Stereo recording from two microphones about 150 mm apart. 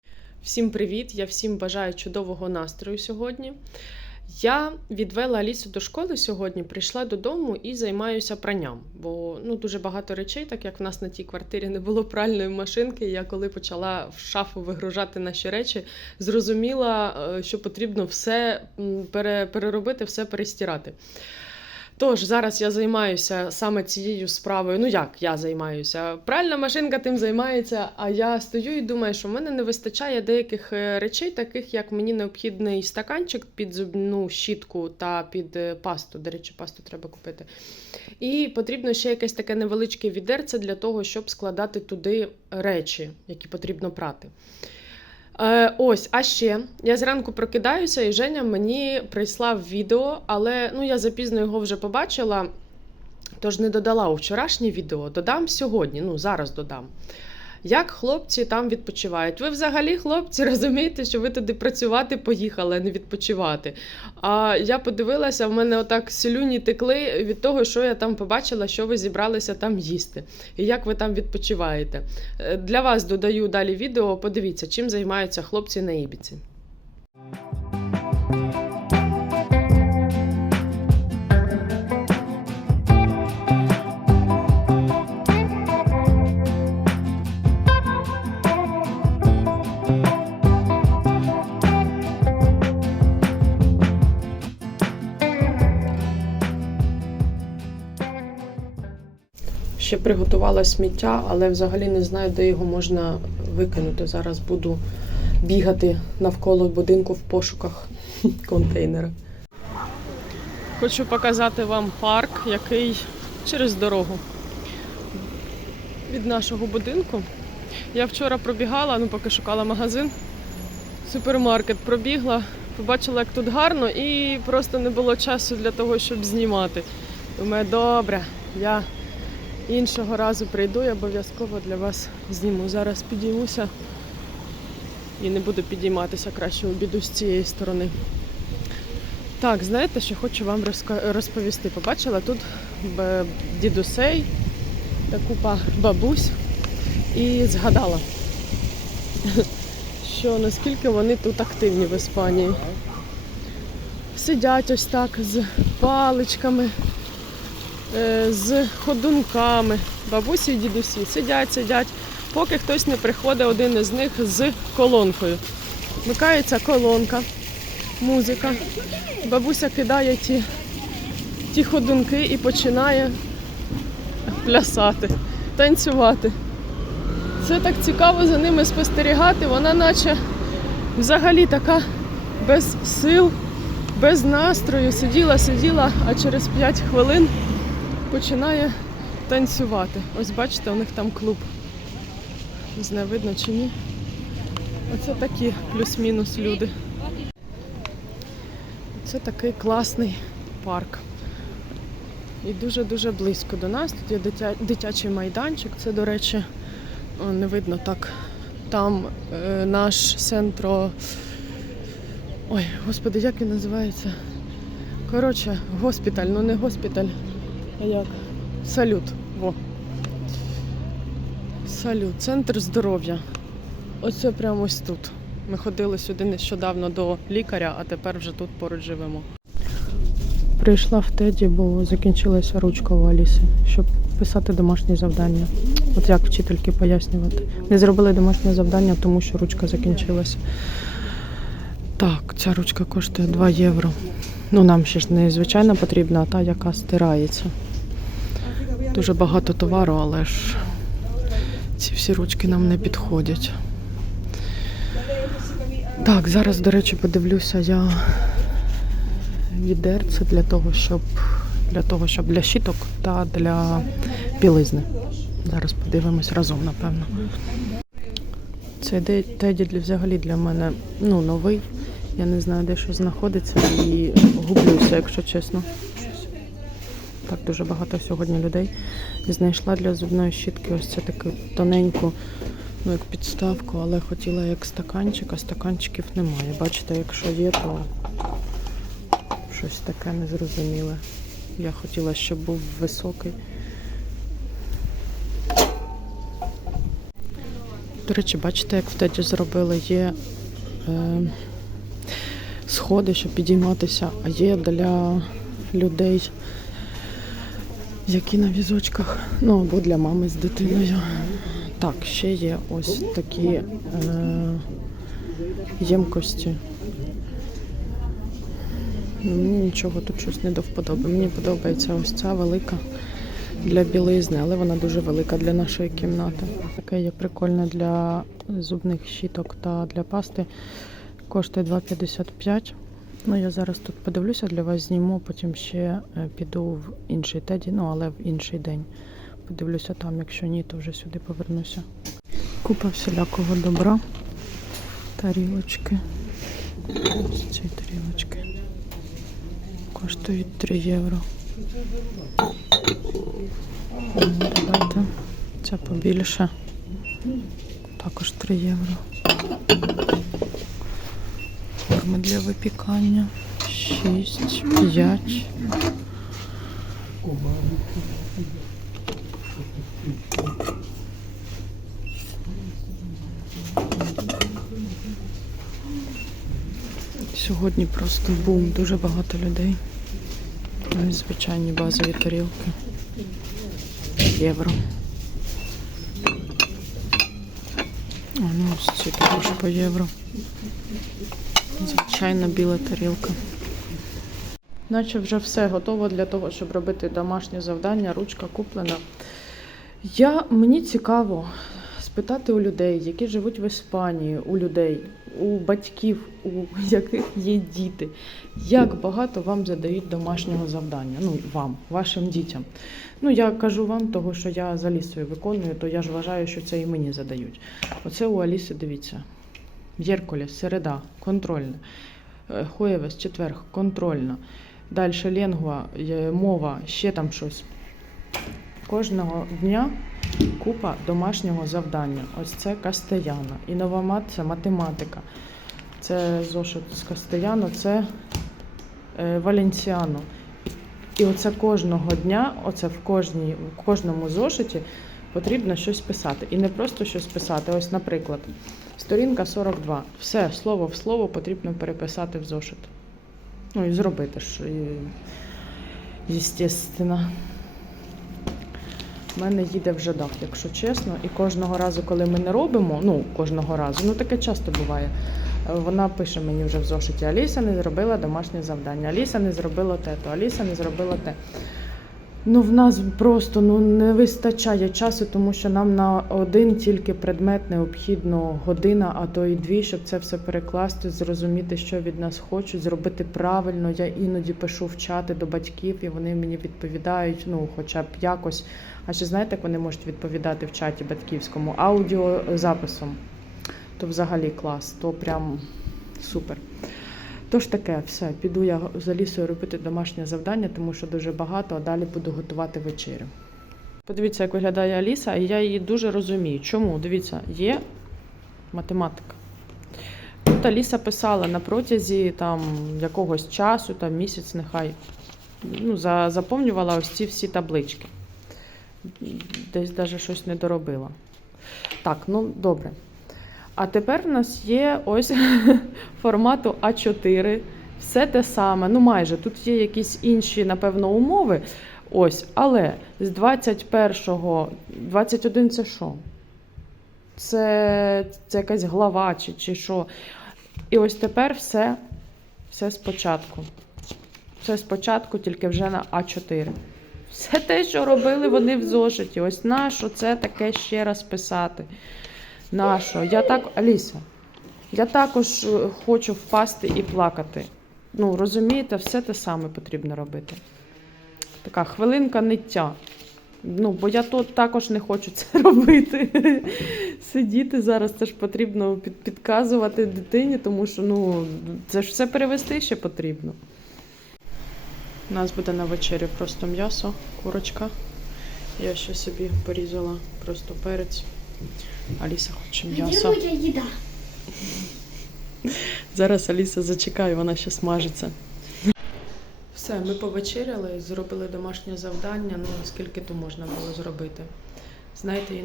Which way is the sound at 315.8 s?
10° left (ahead or behind).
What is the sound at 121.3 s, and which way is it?
Speech, 15° left (ahead or behind).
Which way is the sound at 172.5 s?
30° left (ahead or behind).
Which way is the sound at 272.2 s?
10° left (ahead or behind).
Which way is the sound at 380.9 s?
15° left (ahead or behind).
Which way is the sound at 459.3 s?
15° left (ahead or behind).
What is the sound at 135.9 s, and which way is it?
Speech, 5° left (ahead or behind).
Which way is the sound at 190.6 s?
15° left (ahead or behind).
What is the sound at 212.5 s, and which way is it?
Speech, centre (ahead or behind).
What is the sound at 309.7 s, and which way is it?
Speech, 20° left (ahead or behind).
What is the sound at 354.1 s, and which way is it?
Speech, 15° left (ahead or behind).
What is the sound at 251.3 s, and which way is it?
Speech, centre (ahead or behind).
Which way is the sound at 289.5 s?
15° left (ahead or behind).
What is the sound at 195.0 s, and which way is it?
Speech, 25° left (ahead or behind).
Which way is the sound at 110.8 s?
5° left (ahead or behind).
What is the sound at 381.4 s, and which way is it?
Speech, 10° left (ahead or behind).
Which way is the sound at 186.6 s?
20° left (ahead or behind).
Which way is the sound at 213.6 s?
30° left (ahead or behind).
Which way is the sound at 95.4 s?
Centre (ahead or behind).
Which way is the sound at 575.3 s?
Centre (ahead or behind).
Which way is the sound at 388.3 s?
10° left (ahead or behind).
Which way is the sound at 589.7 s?
Centre (ahead or behind).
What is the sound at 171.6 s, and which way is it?
Speech, 25° left (ahead or behind).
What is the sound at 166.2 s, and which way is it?
Speech, 10° left (ahead or behind).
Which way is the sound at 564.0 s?
10° left (ahead or behind).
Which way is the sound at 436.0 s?
10° left (ahead or behind).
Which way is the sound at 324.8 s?
20° left (ahead or behind).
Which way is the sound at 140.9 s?
20° left (ahead or behind).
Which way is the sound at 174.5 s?
25° left (ahead or behind).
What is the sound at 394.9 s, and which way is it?
A woman's voice, centre (ahead or behind).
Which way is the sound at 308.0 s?
15° left (ahead or behind).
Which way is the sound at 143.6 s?
25° left (ahead or behind).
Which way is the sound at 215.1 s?
20° left (ahead or behind).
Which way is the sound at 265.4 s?
25° left (ahead or behind).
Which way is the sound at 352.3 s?
30° left (ahead or behind).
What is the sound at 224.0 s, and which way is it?
Speech, 40° left (ahead or behind).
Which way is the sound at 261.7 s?
10° left (ahead or behind).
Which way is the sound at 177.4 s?
35° left (ahead or behind).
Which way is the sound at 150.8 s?
10° left (ahead or behind).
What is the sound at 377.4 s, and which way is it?
Speech, 10° left (ahead or behind).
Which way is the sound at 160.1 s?
25° left (ahead or behind).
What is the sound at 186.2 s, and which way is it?
Speech, 35° left (ahead or behind).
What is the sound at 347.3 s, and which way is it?
Speech, 15° left (ahead or behind).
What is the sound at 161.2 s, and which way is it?
Speech, 10° left (ahead or behind).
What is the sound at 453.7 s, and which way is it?
A woman's voice, 10° left (ahead or behind).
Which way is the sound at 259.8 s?
30° left (ahead or behind).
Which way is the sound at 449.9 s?
5° left (ahead or behind).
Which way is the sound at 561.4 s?
10° left (ahead or behind).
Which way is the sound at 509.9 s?
10° left (ahead or behind).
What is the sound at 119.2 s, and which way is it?
Speech, 10° left (ahead or behind).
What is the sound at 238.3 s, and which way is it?
Speech, 25° left (ahead or behind).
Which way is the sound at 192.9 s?
15° left (ahead or behind).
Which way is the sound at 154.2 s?
20° left (ahead or behind).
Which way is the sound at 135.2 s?
5° right (ahead or behind).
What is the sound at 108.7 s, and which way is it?
Speech, 15° left (ahead or behind).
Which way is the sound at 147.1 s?
20° left (ahead or behind).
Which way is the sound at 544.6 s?
10° left (ahead or behind).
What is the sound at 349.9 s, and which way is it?
Speech, 5° left (ahead or behind).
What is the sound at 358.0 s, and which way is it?
Speech, 10° left (ahead or behind).